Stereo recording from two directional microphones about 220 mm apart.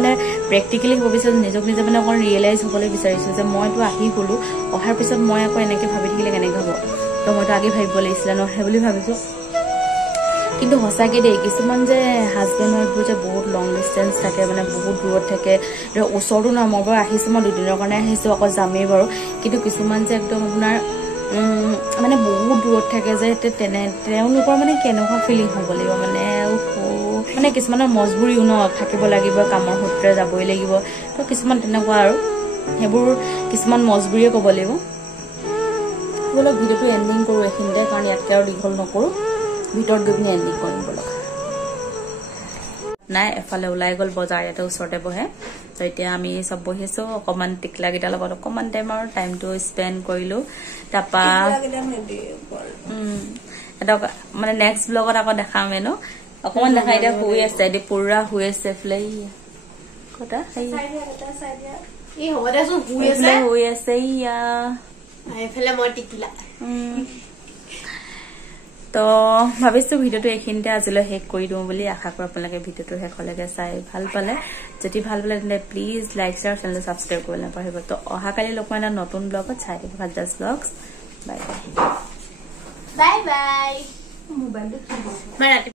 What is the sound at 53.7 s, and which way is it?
A woman's voice, 10° left (ahead or behind).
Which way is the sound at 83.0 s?
15° left (ahead or behind).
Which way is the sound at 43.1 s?
15° left (ahead or behind).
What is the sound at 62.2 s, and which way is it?
Speech, 25° left (ahead or behind).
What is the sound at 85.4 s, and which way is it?
A woman's voice, 60° left (ahead or behind).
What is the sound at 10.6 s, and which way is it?
Speech, 5° left (ahead or behind).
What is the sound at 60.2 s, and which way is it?
Speech, 10° right (ahead or behind).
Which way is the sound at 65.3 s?
25° left (ahead or behind).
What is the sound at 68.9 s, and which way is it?
A woman's voice, 10° left (ahead or behind).